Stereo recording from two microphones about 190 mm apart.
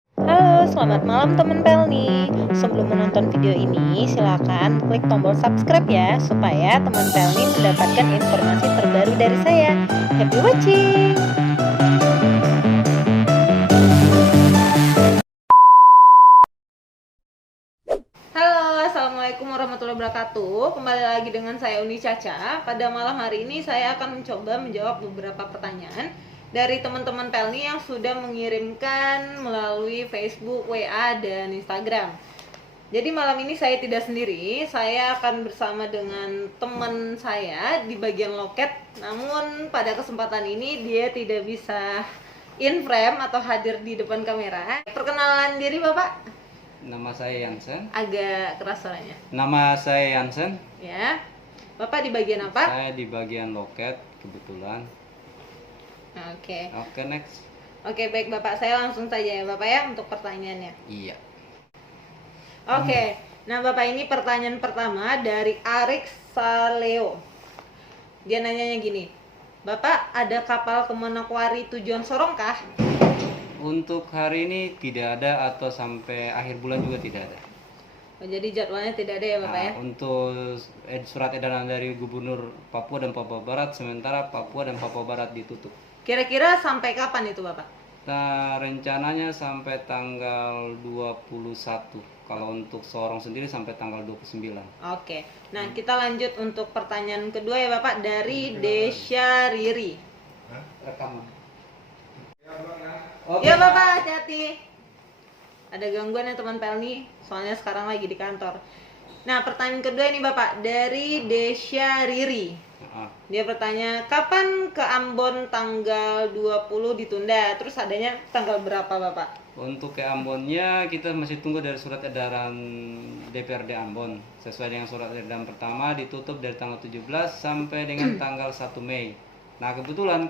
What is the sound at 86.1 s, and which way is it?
A woman's voice, centre (ahead or behind).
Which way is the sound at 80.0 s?
40° left (ahead or behind).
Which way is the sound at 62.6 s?
Centre (ahead or behind).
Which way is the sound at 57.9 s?
Centre (ahead or behind).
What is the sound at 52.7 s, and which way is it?
Speech, 40° left (ahead or behind).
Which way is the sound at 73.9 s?
40° left (ahead or behind).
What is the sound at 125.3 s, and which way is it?
Speech, 40° left (ahead or behind).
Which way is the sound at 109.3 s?
Centre (ahead or behind).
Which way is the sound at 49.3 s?
35° left (ahead or behind).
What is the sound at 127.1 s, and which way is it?
Speech, 40° left (ahead or behind).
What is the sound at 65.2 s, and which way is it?
A woman's voice, centre (ahead or behind).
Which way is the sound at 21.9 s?
Centre (ahead or behind).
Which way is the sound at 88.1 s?
40° left (ahead or behind).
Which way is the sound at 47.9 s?
Centre (ahead or behind).